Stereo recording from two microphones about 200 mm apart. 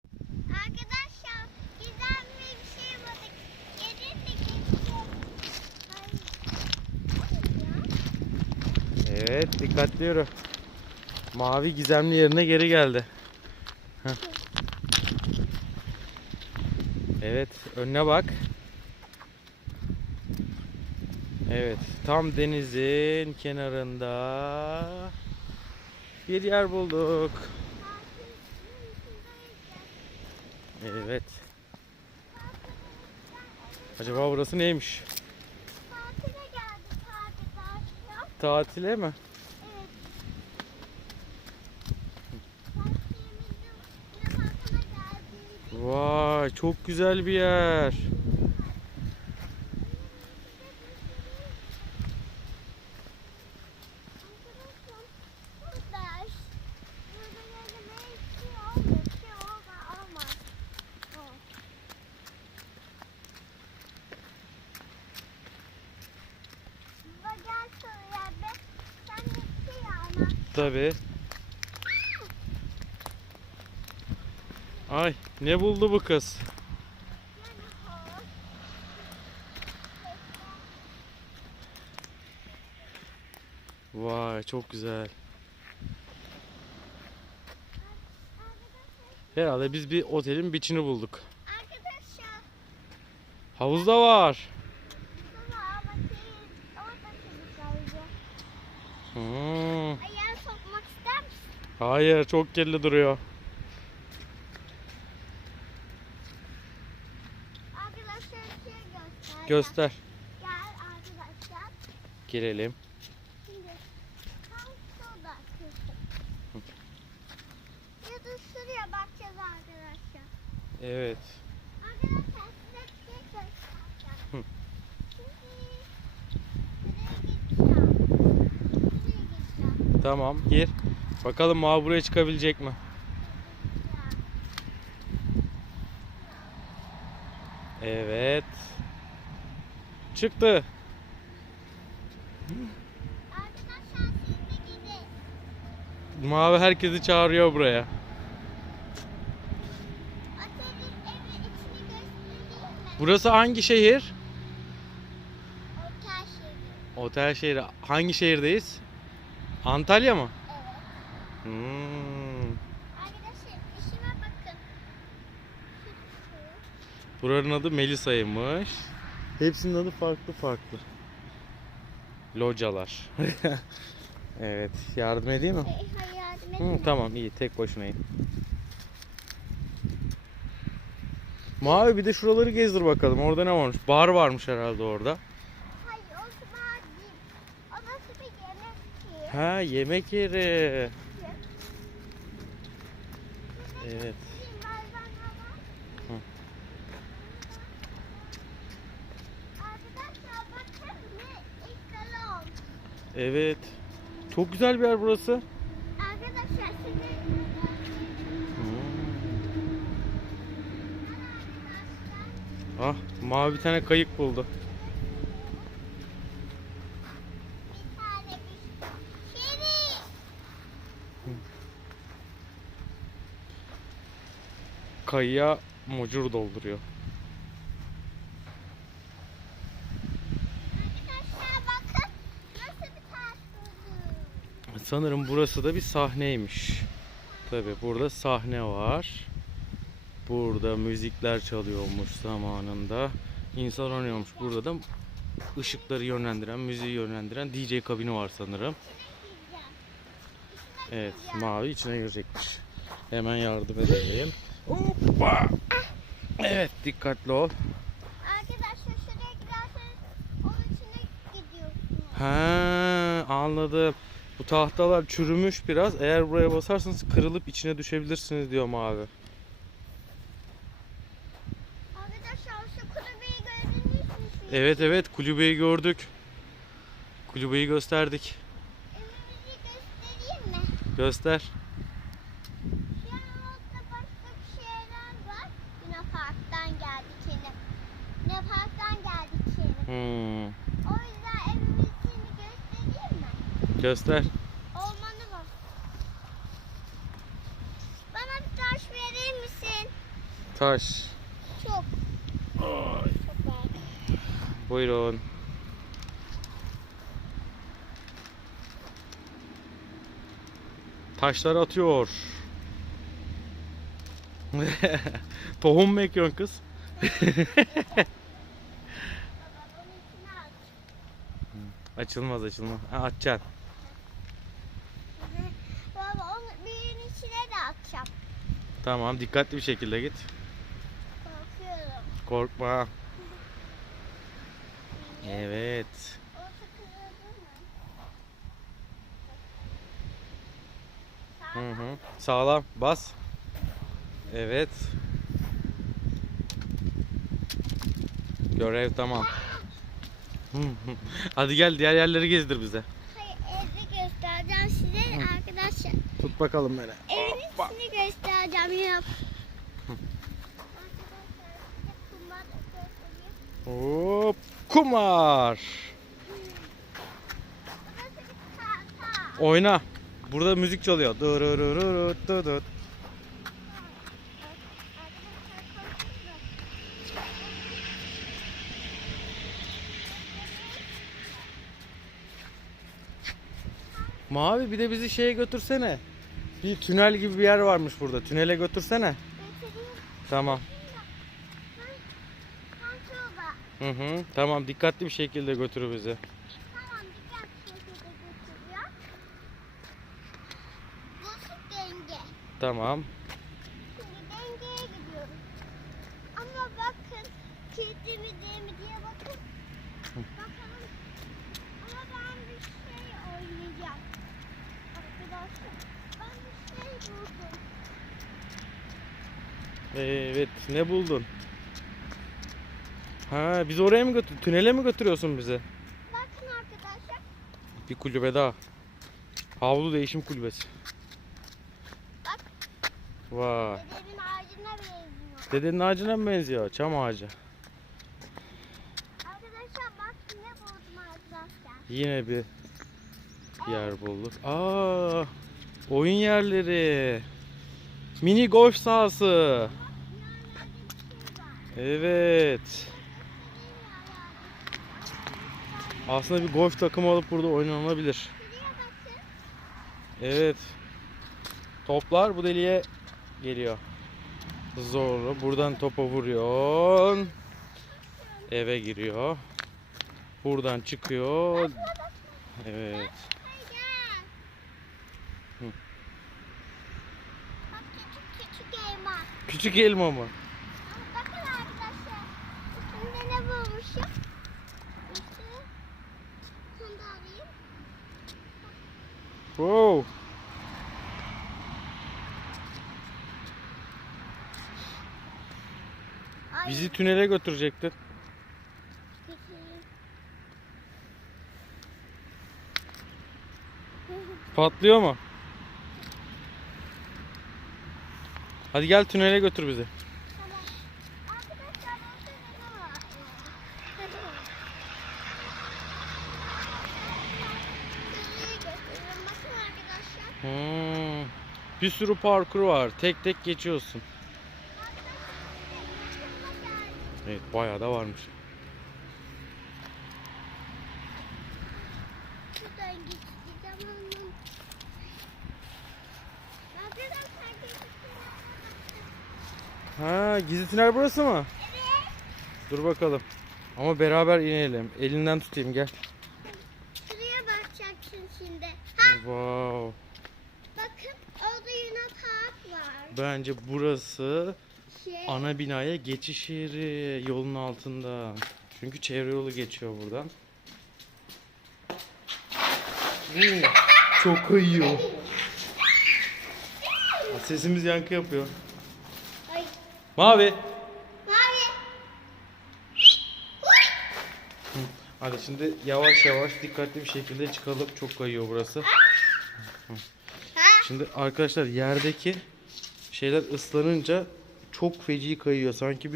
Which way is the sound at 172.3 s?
5° left (ahead or behind).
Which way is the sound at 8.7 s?
5° left (ahead or behind).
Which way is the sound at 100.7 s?
10° right (ahead or behind).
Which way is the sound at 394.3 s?
5° left (ahead or behind).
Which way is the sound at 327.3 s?
10° left (ahead or behind).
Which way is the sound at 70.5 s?
Centre (ahead or behind).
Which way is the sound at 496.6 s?
5° left (ahead or behind).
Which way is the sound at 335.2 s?
Centre (ahead or behind).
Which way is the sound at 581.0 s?
5° right (ahead or behind).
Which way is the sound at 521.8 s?
5° left (ahead or behind).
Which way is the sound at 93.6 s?
5° right (ahead or behind).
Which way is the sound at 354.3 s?
40° right (ahead or behind).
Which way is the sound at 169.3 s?
20° left (ahead or behind).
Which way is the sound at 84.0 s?
5° right (ahead or behind).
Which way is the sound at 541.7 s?
45° right (ahead or behind).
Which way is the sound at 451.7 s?
5° left (ahead or behind).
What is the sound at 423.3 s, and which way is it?
Speech, 5° left (ahead or behind).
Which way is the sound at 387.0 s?
10° left (ahead or behind).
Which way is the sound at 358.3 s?
45° right (ahead or behind).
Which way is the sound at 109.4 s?
Centre (ahead or behind).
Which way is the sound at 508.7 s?
Centre (ahead or behind).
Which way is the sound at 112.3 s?
Centre (ahead or behind).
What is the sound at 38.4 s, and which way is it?
Speech, 10° left (ahead or behind).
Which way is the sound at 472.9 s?
40° right (ahead or behind).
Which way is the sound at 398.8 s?
5° left (ahead or behind).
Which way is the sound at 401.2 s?
Centre (ahead or behind).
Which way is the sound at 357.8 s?
40° right (ahead or behind).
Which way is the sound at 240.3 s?
10° left (ahead or behind).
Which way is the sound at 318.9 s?
5° right (ahead or behind).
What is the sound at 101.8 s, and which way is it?
Speech, centre (ahead or behind).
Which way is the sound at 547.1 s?
55° right (ahead or behind).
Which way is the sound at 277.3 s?
5° left (ahead or behind).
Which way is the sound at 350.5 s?
Centre (ahead or behind).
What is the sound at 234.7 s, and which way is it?
A man's voice, 5° left (ahead or behind).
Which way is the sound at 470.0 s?
30° left (ahead or behind).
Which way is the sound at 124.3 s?
5° left (ahead or behind).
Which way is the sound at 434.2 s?
15° left (ahead or behind).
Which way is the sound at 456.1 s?
10° left (ahead or behind).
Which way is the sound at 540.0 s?
10° left (ahead or behind).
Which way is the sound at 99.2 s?
Centre (ahead or behind).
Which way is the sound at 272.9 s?
5° left (ahead or behind).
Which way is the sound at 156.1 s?
Centre (ahead or behind).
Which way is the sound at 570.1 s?
5° left (ahead or behind).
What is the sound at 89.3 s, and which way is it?
Speech, 5° right (ahead or behind).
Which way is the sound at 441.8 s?
5° left (ahead or behind).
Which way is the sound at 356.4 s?
15° right (ahead or behind).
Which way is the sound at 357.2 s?
5° right (ahead or behind).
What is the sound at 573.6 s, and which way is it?
Hiccup, 35° right (ahead or behind).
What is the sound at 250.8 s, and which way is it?
Speech, 5° left (ahead or behind).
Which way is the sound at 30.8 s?
10° left (ahead or behind).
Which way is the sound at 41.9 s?
5° right (ahead or behind).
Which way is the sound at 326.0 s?
20° left (ahead or behind).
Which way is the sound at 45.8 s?
Centre (ahead or behind).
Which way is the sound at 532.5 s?
55° right (ahead or behind).